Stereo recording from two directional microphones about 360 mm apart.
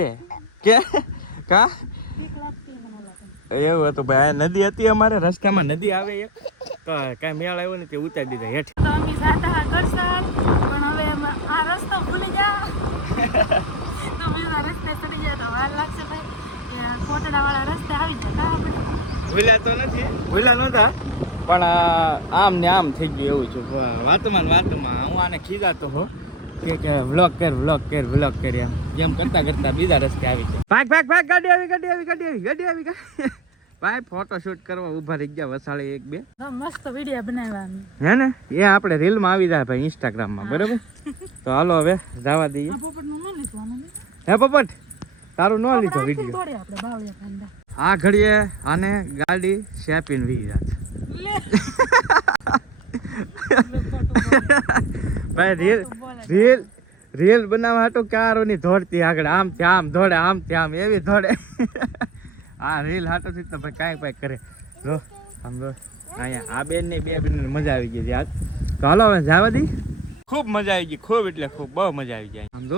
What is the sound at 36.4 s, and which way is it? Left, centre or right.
Speech, centre.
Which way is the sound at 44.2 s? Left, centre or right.
Centre.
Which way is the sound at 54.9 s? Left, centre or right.
Centre.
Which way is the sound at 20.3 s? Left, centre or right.
Centre.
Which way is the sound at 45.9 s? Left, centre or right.
Centre.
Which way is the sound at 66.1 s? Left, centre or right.
Centre.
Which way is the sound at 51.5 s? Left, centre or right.
Centre.